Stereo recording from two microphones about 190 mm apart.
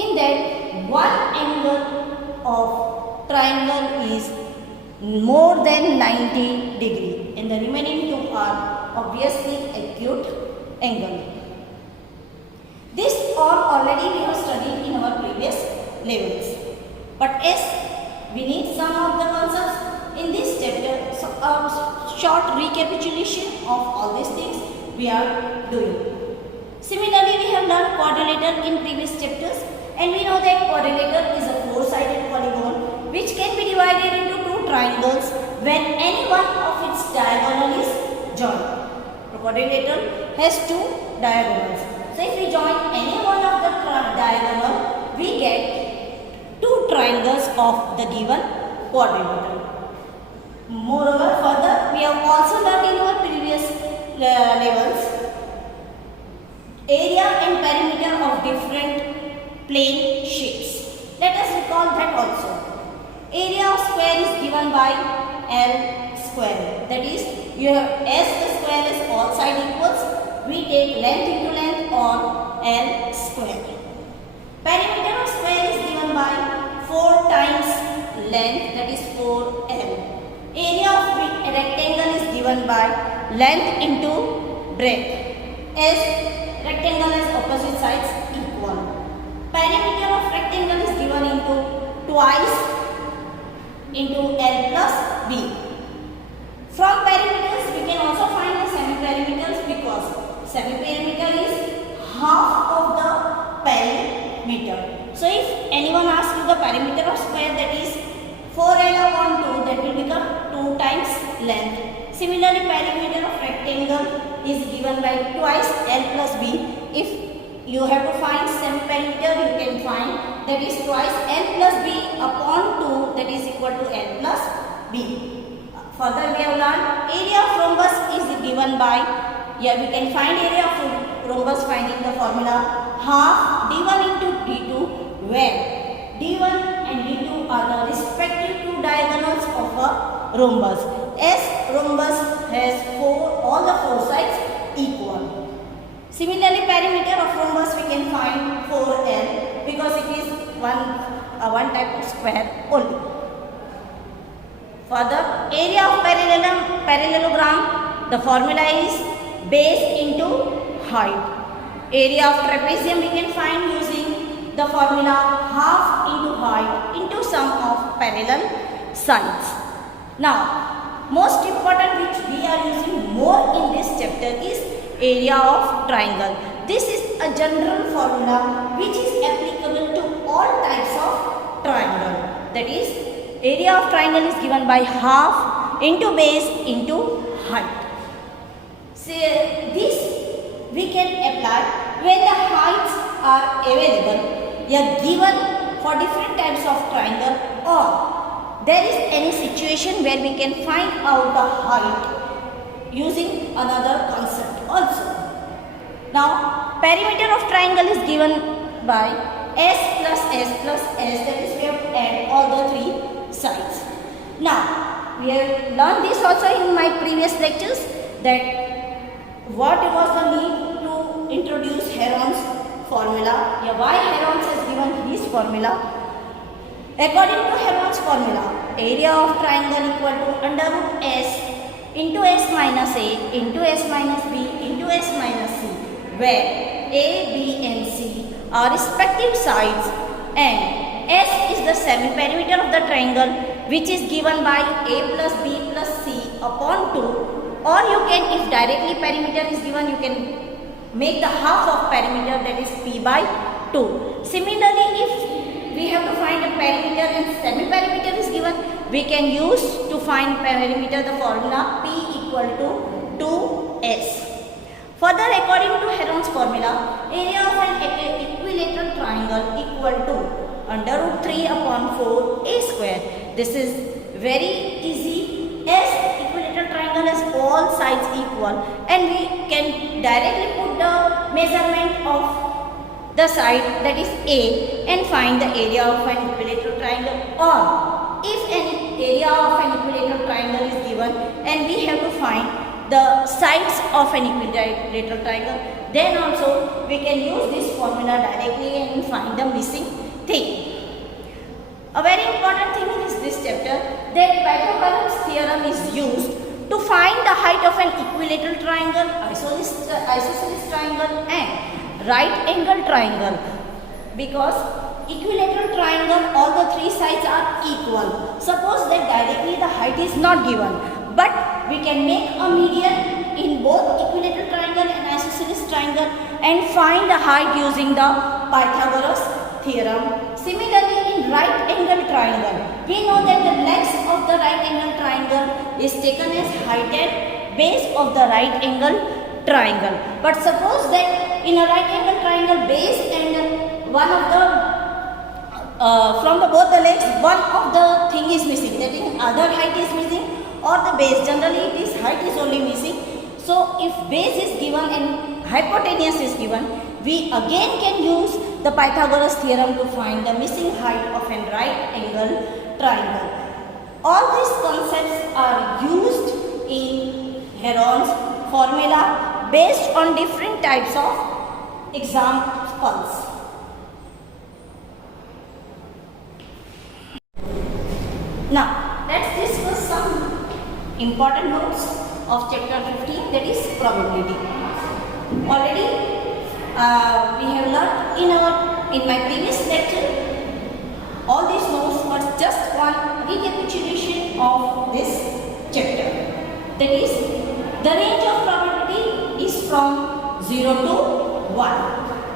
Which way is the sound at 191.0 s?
15° right (ahead or behind).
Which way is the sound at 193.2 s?
40° right (ahead or behind).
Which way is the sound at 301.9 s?
5° right (ahead or behind).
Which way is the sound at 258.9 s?
5° left (ahead or behind).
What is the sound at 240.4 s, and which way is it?
A woman's voice, 5° right (ahead or behind).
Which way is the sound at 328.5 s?
15° right (ahead or behind).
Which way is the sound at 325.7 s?
25° right (ahead or behind).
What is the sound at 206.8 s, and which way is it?
A woman's voice, 10° right (ahead or behind).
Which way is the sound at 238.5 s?
Centre (ahead or behind).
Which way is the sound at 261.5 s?
10° right (ahead or behind).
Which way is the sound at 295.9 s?
5° left (ahead or behind).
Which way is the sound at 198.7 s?
15° right (ahead or behind).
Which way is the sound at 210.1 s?
Centre (ahead or behind).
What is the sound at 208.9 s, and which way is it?
A woman's voice, 15° right (ahead or behind).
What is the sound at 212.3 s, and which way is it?
Speech, 20° right (ahead or behind).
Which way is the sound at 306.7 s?
5° right (ahead or behind).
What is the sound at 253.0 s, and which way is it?
A woman's voice, 10° left (ahead or behind).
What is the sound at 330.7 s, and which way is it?
A woman's voice, 10° right (ahead or behind).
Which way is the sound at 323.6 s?
40° right (ahead or behind).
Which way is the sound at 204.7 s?
25° right (ahead or behind).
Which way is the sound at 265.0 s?
Centre (ahead or behind).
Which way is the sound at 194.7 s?
15° right (ahead or behind).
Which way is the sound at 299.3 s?
Centre (ahead or behind).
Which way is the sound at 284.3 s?
Centre (ahead or behind).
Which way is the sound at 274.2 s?
Centre (ahead or behind).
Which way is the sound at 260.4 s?
5° left (ahead or behind).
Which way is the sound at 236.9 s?
5° right (ahead or behind).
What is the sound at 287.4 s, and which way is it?
Speech, 10° left (ahead or behind).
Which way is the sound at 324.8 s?
40° right (ahead or behind).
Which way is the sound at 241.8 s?
Centre (ahead or behind).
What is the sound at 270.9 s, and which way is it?
A woman's voice, 5° left (ahead or behind).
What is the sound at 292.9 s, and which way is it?
A woman's voice, 5° right (ahead or behind).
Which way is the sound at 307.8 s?
Centre (ahead or behind).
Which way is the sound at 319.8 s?
5° right (ahead or behind).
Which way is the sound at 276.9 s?
Centre (ahead or behind).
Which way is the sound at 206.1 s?
20° right (ahead or behind).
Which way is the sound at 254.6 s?
5° left (ahead or behind).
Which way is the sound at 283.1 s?
5° right (ahead or behind).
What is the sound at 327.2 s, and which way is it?
A woman's voice, centre (ahead or behind).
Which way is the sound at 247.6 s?
5° left (ahead or behind).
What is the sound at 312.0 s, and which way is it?
A woman's voice, 5° right (ahead or behind).